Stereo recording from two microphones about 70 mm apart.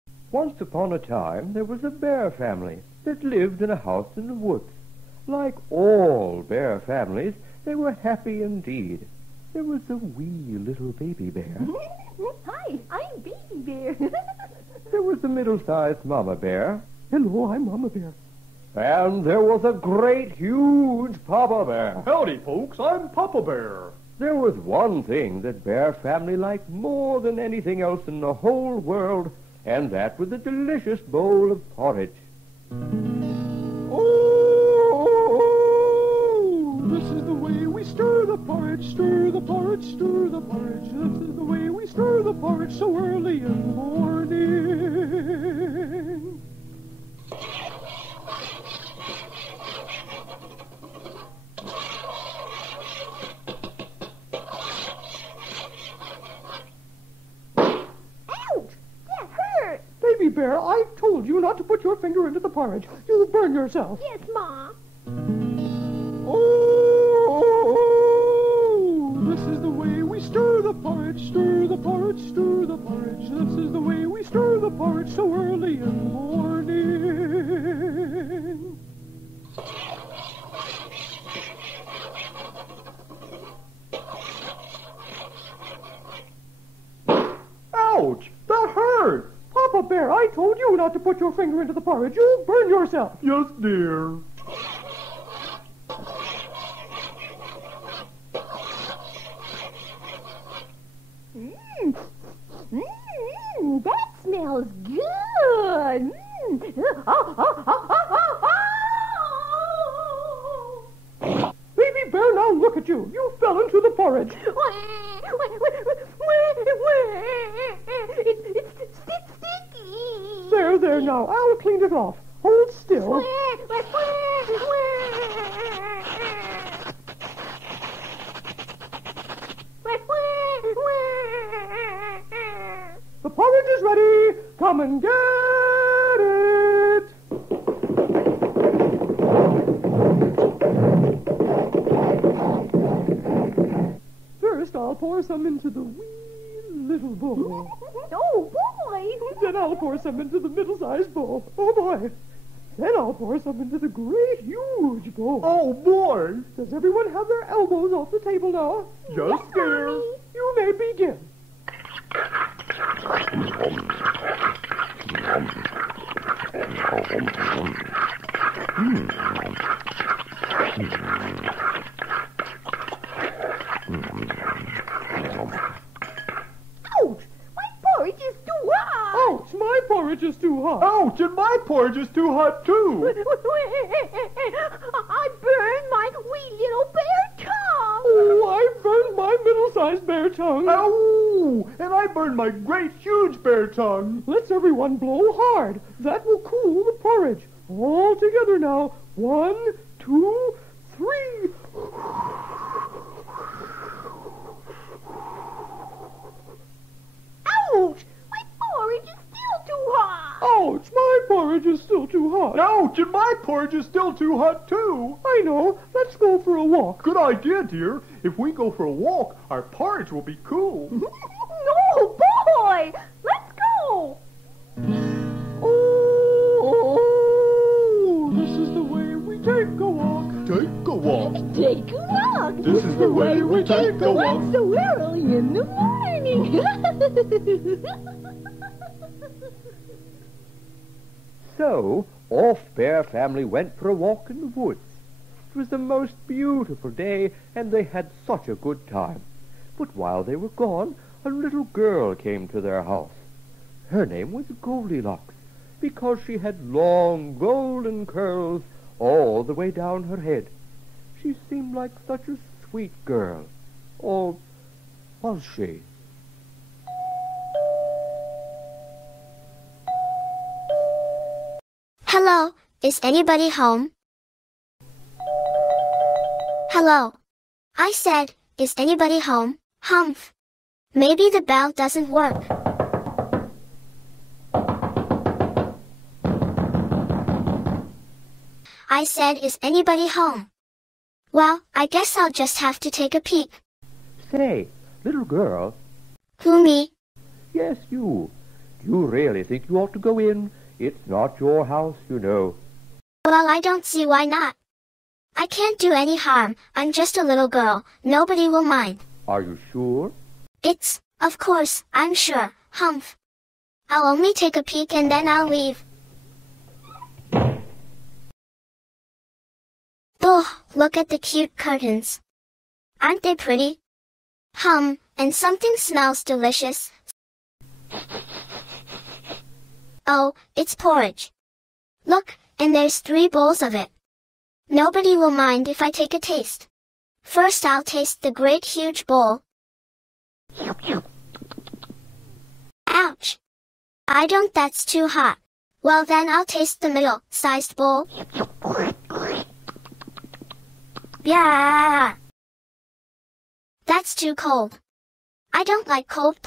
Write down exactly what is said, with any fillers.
Once upon a time there was a bear family that lived in a house in the woods. Like all bear families, they were happy indeed. There was a wee little baby bear. Hi, I'm Baby Bear. There was a middle-sized mama bear. Hello, I'm Mama Bear. And there was a great, huge Papa Bear. Howdy, folks, I'm Papa Bear. There was one thing that Bear family liked more than anything else in the whole world, and that was a delicious bowl of porridge. Oh, this is the way we stir the porridge, stir the porridge, stir the porridge. This is the way we stir the porridge so early in the morning. Baby Bear, I told you not to put your finger into the porridge. You'll burn yourself. Yes, Ma. Oh, this is the way we stir the porridge, stir the porridge, stir the porridge. This is the way we stir the porridge so early in the morning. Ouch! That hurt! Papa Bear, I told you not to put your finger into the porridge. You'll burn yourself. Yes, dear. Mmm. Mmm. That smells good. Mmm. Oh, oh, oh, oh, oh. Baby Bear, now look at you. You fell into the porridge. It's, it's, it's sticky. There, there, now. I'll clean it off. Hold still. The porridge is ready. Come and get it. First, I'll pour some into the wee little bowl. Oh, boy! Then I'll pour some into the middle-sized bowl. Oh, boy! Then I'll pour some into the great, huge bowl. Oh, boy! Does everyone have their elbows off the table now? Yes, dear. You may begin. Ouch! My porridge is too hot! Ouch! My porridge is too hot! Ouch! And my porridge is too hot, too! I burned my wee little bear tongue! Oh, I burned my middle-sized bear tongue! Ow! And I burned my great, huge bear tongue! Let's everyone blow hard. That will cool the porridge. All together now. One, two, three. Ouch! My porridge is still too hot. Ouch! My porridge is still too hot. Ouch! And my porridge is still too hot, too. I know. Let's go for a walk. Good idea, dear. If we go for a walk, our porridge will be cool. No, boy! Let's go! Oh, this is the way we take a walk. Take a walk. Take a walk. This is the way we take a walk. So early in the morning. So, off Bear Family went for a walk in the woods. It was the most beautiful day, and they had such a good time. But while they were gone, a little girl came to their house. Her name was Goldilocks, because she had long golden curls all the way down her head. She seemed like such a sweet girl. Or was she? Hello, is anybody home? Hello. I said, is anybody home? Humph. Maybe the bell doesn't work. I said, is anybody home? Well, I guess I'll just have to take a peek. Say, little girl. Who, me? Yes, you. Do you really think you ought to go in? It's not your house, you know. Well, I don't see why not. I can't do any harm. I'm just a little girl. Nobody will mind. Are you sure? It's, of course, I'm sure. Humph. I'll only take a peek and then I'll leave. Ugh, look at the cute curtains. Aren't they pretty? Hum, and something smells delicious. Oh, it's porridge. Look, and there's three bowls of it. Nobody will mind if I take a taste. First I'll taste the great huge bowl. Ouch! I don't, that's too hot. Well then I'll taste the middle-sized bowl. Yeah! That's too cold. I don't like cold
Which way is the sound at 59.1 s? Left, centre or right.
Right.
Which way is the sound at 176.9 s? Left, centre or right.
Right.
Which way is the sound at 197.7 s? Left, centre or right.
Right.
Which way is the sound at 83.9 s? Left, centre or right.
Right.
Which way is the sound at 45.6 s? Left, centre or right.
Right.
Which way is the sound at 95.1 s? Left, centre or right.
Right.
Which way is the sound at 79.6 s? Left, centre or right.
Right.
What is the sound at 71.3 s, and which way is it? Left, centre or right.
Music, right.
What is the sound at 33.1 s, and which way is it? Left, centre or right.
Music, right.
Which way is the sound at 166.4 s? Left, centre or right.
Centre.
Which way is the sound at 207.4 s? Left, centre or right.
Centre.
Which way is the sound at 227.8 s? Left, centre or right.
Centre.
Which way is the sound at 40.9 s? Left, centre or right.
Right.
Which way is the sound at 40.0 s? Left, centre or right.
Centre.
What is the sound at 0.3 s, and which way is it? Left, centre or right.
Speech, right.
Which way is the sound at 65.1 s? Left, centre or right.
Right.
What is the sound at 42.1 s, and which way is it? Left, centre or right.
Speech, right.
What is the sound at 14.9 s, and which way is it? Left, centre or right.
Speech, right.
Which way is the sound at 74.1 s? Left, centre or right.
Right.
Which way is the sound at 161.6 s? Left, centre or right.
Right.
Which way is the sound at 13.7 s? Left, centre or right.
Right.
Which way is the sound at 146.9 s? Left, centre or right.
Right.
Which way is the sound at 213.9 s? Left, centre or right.
Centre.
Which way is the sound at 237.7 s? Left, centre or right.
Right.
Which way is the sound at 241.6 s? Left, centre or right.
Right.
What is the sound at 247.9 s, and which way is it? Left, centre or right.
Speech, centre.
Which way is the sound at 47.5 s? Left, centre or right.
Right.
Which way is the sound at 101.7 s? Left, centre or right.
Right.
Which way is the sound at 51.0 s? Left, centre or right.
Centre.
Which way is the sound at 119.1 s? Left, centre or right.
Right.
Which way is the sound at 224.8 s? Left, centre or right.
Centre.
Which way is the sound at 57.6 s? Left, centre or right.
Right.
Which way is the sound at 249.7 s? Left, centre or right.
Right.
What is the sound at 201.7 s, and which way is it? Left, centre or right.
Wheeze, right.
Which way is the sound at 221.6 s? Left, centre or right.
Centre.